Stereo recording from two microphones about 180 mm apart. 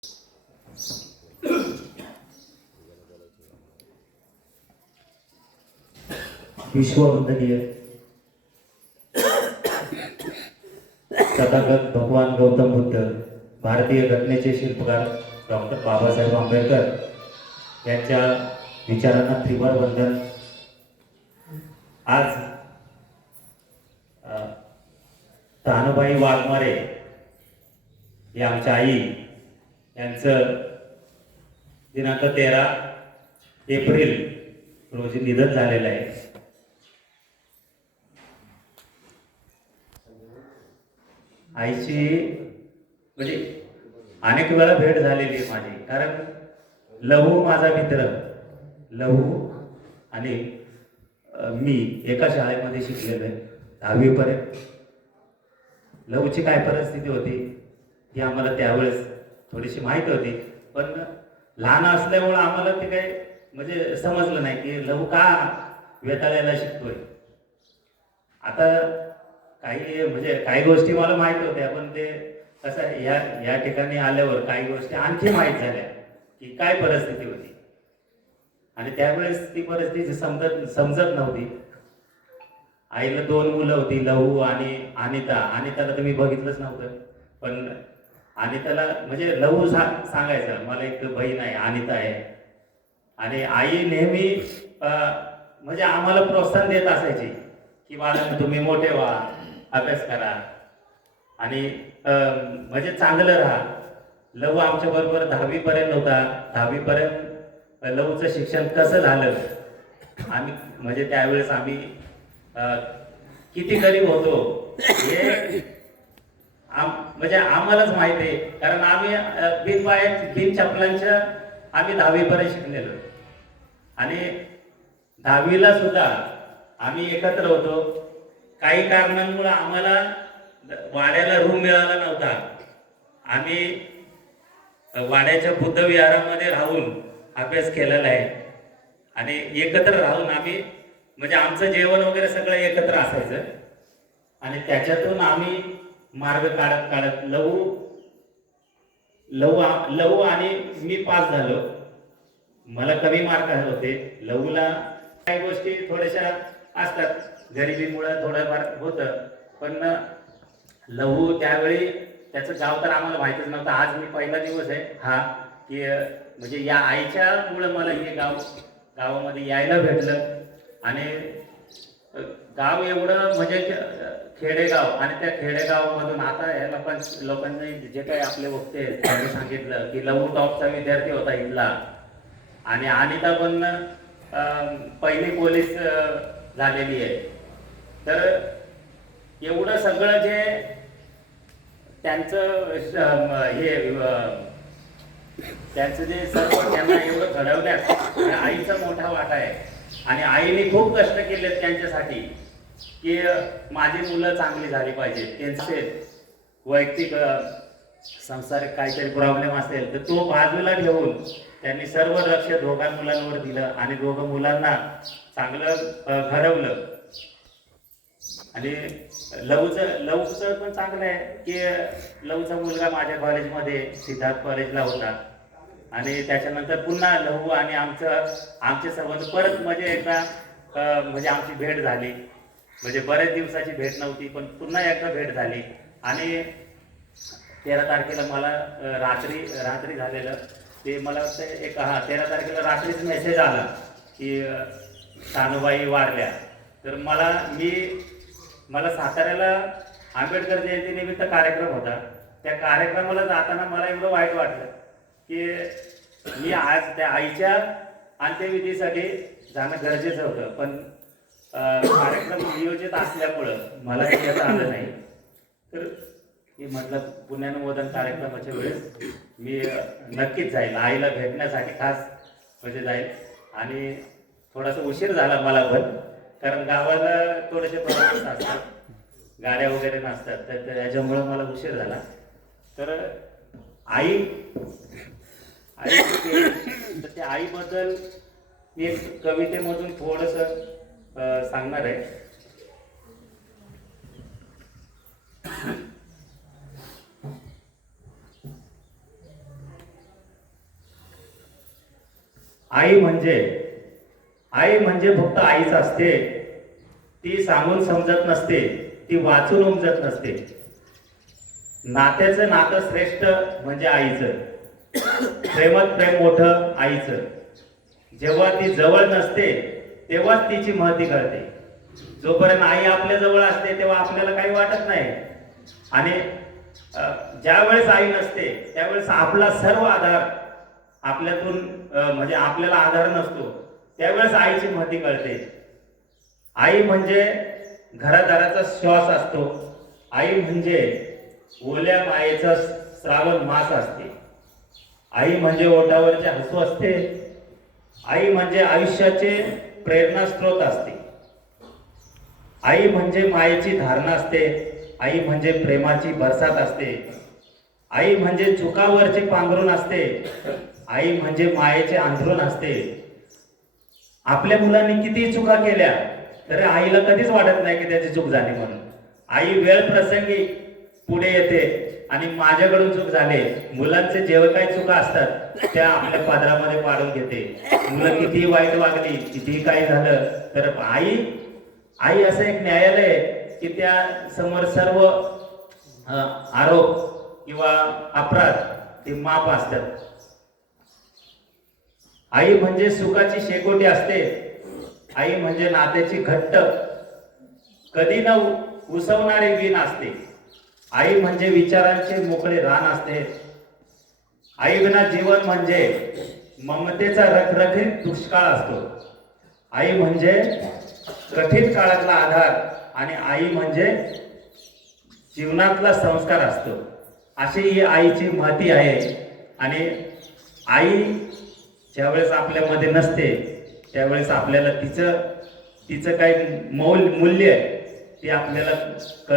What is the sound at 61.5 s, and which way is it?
A man's voice, 50° right (ahead or behind).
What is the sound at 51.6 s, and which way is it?
A man's voice, 50° right (ahead or behind).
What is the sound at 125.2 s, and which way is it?
A man's voice, 45° right (ahead or behind).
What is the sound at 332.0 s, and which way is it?
Speech, 45° right (ahead or behind).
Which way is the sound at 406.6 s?
45° right (ahead or behind).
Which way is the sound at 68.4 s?
50° right (ahead or behind).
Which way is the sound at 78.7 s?
50° right (ahead or behind).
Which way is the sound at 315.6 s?
45° right (ahead or behind).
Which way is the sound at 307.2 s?
45° right (ahead or behind).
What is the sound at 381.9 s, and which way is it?
A man's voice, 50° right (ahead or behind).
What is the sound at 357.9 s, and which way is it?
A man's voice, 55° right (ahead or behind).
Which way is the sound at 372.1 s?
50° right (ahead or behind).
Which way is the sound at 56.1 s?
50° right (ahead or behind).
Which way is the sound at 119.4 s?
55° right (ahead or behind).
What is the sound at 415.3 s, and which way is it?
A man's voice, 55° right (ahead or behind).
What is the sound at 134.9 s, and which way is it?
A man's voice, 65° left (ahead or behind).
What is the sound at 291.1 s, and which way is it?
A man's voice, 50° right (ahead or behind).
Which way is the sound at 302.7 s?
45° right (ahead or behind).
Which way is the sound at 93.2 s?
50° right (ahead or behind).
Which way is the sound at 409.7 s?
45° right (ahead or behind).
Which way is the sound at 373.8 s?
50° right (ahead or behind).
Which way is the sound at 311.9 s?
45° right (ahead or behind).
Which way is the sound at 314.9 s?
65° left (ahead or behind).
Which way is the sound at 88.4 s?
50° right (ahead or behind).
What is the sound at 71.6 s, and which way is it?
A man's voice, 50° right (ahead or behind).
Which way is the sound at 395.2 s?
50° right (ahead or behind).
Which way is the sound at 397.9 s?
50° right (ahead or behind).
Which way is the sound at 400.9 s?
50° right (ahead or behind).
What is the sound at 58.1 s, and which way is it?
A man's voice, 50° right (ahead or behind).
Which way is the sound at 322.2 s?
40° right (ahead or behind).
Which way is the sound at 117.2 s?
55° right (ahead or behind).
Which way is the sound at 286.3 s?
60° right (ahead or behind).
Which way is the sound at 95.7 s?
50° right (ahead or behind).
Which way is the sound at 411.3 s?
50° right (ahead or behind).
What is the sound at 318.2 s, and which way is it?
Speech, 45° right (ahead or behind).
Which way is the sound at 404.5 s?
45° right (ahead or behind).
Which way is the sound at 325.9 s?
45° right (ahead or behind).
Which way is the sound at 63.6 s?
50° right (ahead or behind).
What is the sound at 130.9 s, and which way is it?
A man's voice, 65° left (ahead or behind).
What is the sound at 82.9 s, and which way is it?
A man's voice, 50° right (ahead or behind).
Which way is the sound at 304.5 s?
45° right (ahead or behind).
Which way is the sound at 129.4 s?
55° left (ahead or behind).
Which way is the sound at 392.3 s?
50° right (ahead or behind).